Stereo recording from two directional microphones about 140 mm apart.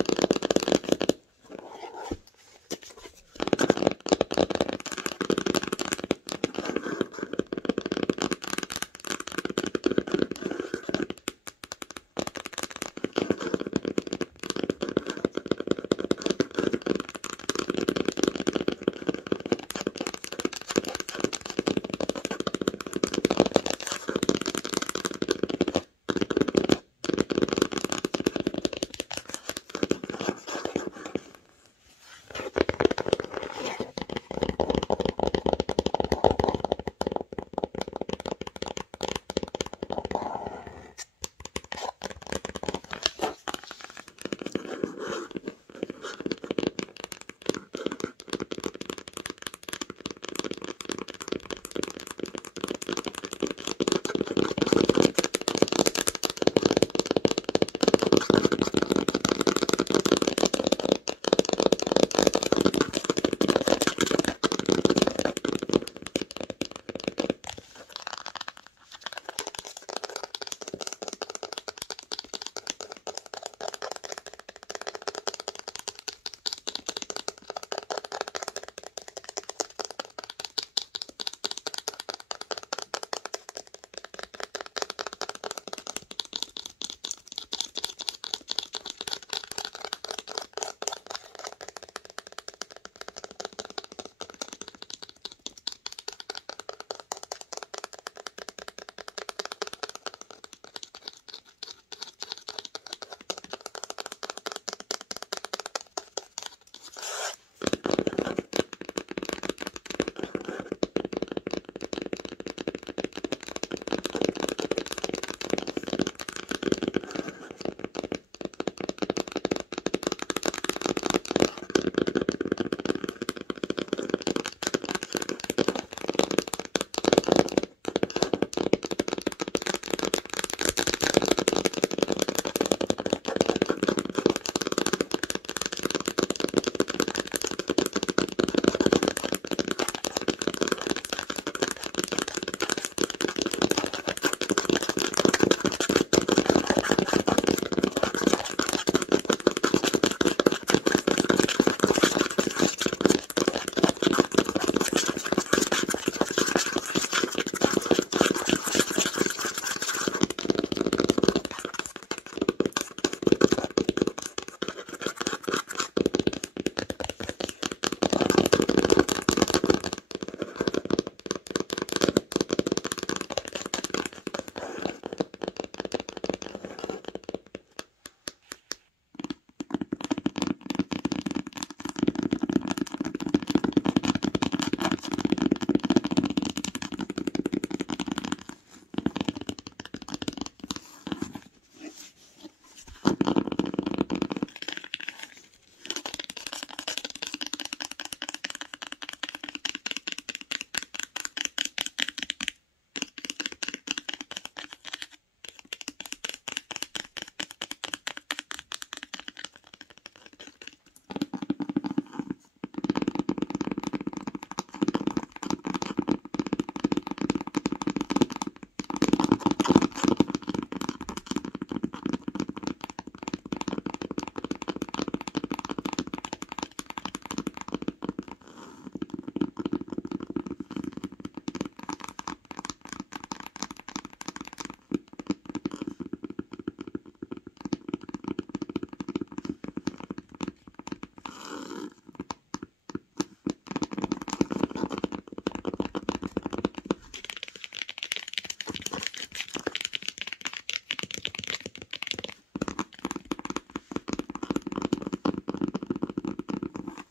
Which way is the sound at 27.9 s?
20° left (ahead or behind).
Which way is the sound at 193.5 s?
15° left (ahead or behind).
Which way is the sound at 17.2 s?
20° left (ahead or behind).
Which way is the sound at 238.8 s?
35° left (ahead or behind).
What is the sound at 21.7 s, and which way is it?
Hands, 35° left (ahead or behind).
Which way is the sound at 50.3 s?
15° left (ahead or behind).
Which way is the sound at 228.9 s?
10° left (ahead or behind).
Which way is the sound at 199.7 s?
35° left (ahead or behind).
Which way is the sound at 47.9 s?
35° left (ahead or behind).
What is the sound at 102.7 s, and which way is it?
Computer keyboard, 25° left (ahead or behind).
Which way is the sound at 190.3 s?
40° left (ahead or behind).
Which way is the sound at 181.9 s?
10° left (ahead or behind).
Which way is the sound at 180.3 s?
35° left (ahead or behind).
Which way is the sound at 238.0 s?
35° left (ahead or behind).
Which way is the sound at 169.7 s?
35° left (ahead or behind).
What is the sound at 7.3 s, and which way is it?
Hands, 10° left (ahead or behind).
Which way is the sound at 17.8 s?
10° left (ahead or behind).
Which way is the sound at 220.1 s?
25° left (ahead or behind).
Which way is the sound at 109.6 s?
30° left (ahead or behind).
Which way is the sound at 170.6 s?
35° left (ahead or behind).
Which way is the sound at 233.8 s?
30° left (ahead or behind).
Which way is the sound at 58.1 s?
30° left (ahead or behind).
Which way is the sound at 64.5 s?
30° left (ahead or behind).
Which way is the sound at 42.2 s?
20° left (ahead or behind).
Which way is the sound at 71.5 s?
35° left (ahead or behind).